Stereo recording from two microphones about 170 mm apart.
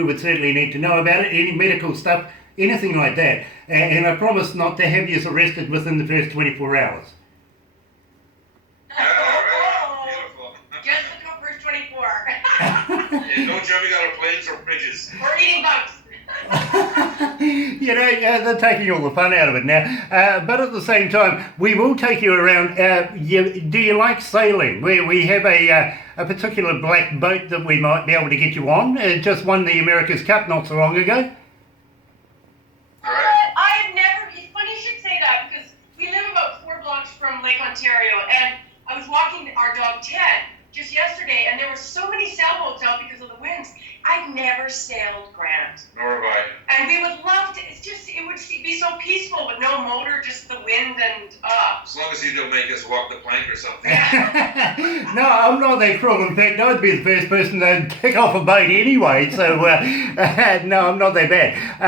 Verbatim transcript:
We would certainly need to know about it, any medical stuff, anything like that. And I promise not to have you arrested within the first twenty-four hours. Oh, beautiful. Just the first twenty-four. And no jumping out of planes or bridges. Or eating bugs. You know, uh, they're taking all the fun out of it now. Uh, but at the same time, we will take you around. Uh, you, do you like sailing? We, we have a, uh, a particular black boat that we might be able to get you on. It just won the America's Cup not so long ago. Uh, I've never, it's funny you should say that, because we live about four blocks from Lake Ontario, and I was walking our dog Ted just yesterday, and there were so many sailboats out because of the winds. I've never sailed, Grant. Nor have I. And we would love to, it's just, it would be so peaceful with no motor, just the wind and, uh. As long as you don't make us walk the plank or something. No, I'm not that cruel. In fact, I'd be the first person to kick off a boat anyway, so, uh, no, I'm not that bad. Uh,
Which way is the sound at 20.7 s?
Centre (ahead or behind).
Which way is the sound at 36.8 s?
50° right (ahead or behind).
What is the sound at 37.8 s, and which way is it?
A woman's voice, 45° right (ahead or behind).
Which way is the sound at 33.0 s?
20° left (ahead or behind).